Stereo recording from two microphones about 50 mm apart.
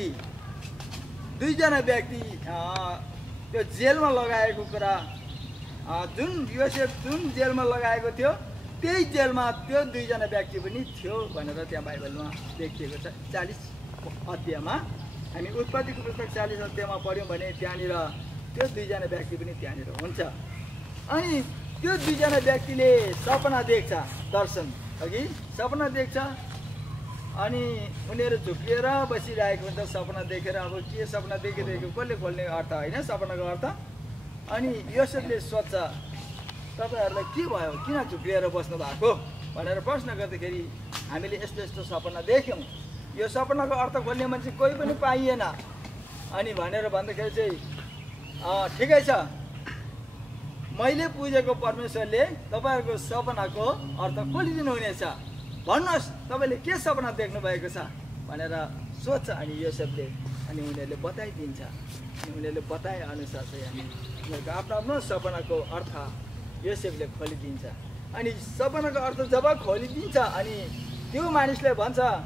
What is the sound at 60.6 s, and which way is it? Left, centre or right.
A man's voice, centre.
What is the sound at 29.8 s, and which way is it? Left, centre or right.
Speech, centre.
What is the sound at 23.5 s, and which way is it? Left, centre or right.
Speech, left.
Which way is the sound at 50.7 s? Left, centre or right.
Centre.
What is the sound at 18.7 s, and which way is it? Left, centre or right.
Speech, left.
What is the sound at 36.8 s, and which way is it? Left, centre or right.
Speech, centre.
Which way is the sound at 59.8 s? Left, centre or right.
Centre.